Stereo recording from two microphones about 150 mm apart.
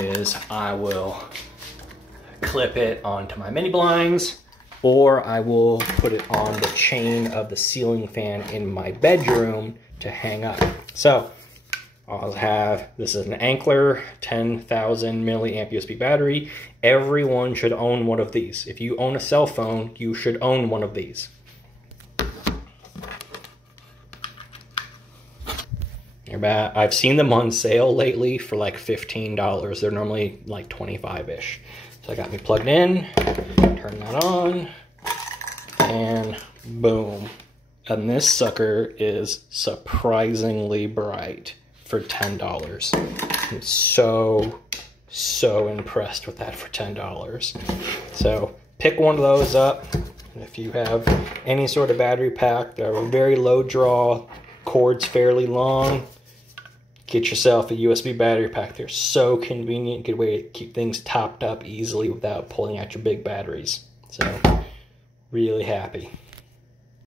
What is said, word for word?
is I will clip it onto my mini blinds, or I will put it on the chain of the ceiling fan in my bedroom to hang up. So I'll have, this is an Anker ten thousand milliamp U S B battery. Everyone should own one of these. If you own a cell phone, you should own one of these. I've seen them on sale lately for like fifteen dollars. They're normally like twenty-five-ish. So I got me plugged in, turn that on, and boom. And this sucker is surprisingly bright for ten dollars. I'm so, so impressed with that for ten dollars. So pick one of those up. If you have any sort of battery pack, they're a very low draw, cord's fairly long, get yourself a U S B battery pack. They're so convenient, good way to keep things topped up easily without pulling out your big batteries. So, really happy.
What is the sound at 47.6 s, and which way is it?
Speech, 30° left (ahead or behind).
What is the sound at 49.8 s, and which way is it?
Speech, 25° left (ahead or behind).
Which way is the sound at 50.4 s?
5° left (ahead or behind).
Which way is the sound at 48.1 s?
5° left (ahead or behind).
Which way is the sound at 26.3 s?
10° left (ahead or behind).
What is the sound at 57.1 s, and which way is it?
Speech, centre (ahead or behind).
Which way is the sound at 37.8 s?
Centre (ahead or behind).